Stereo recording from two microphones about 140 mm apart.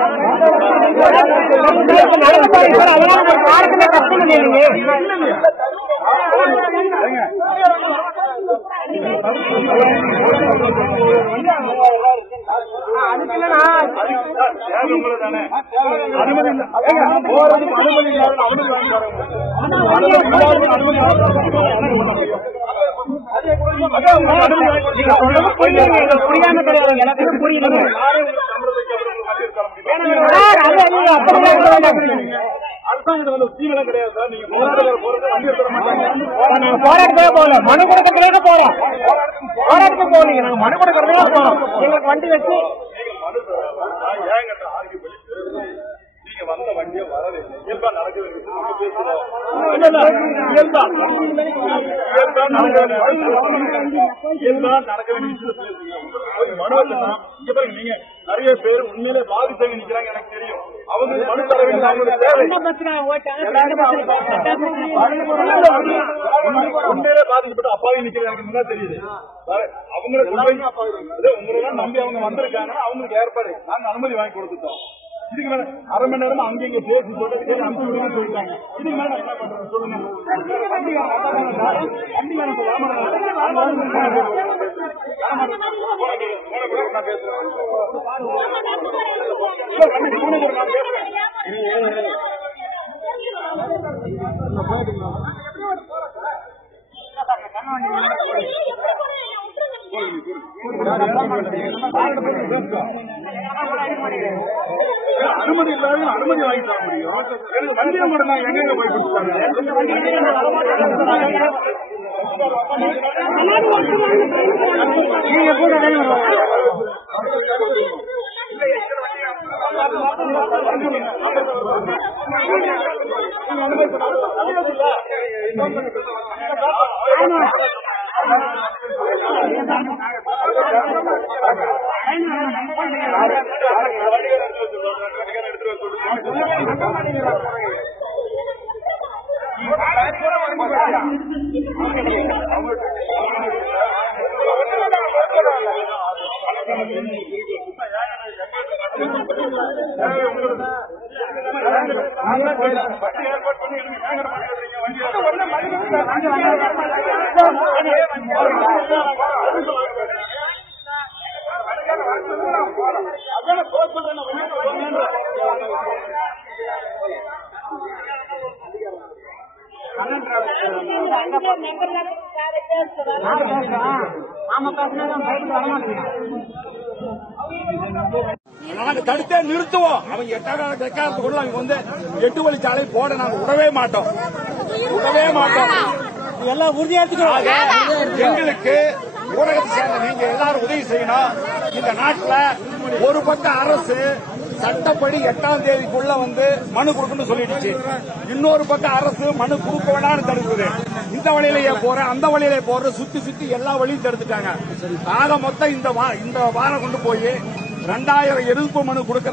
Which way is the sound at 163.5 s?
25° right (ahead or behind).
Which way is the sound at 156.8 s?
20° left (ahead or behind).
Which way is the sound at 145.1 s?
Centre (ahead or behind).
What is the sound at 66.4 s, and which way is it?
Speech, 25° right (ahead or behind).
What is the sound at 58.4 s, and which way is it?
A man's voice, 35° right (ahead or behind).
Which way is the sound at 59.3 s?
Centre (ahead or behind).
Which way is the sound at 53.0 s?
45° right (ahead or behind).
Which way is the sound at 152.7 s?
Centre (ahead or behind).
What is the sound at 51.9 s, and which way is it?
Speech, centre (ahead or behind).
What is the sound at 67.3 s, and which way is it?
Speech, centre (ahead or behind).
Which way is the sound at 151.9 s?
25° right (ahead or behind).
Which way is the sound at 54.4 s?
Centre (ahead or behind).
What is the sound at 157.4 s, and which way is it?
Chatter, centre (ahead or behind).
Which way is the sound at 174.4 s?
Centre (ahead or behind).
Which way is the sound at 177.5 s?
30° right (ahead or behind).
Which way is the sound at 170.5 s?
45° right (ahead or behind).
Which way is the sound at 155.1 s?
Centre (ahead or behind).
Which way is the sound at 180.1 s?
Centre (ahead or behind).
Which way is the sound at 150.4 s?
Centre (ahead or behind).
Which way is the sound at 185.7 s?
Centre (ahead or behind).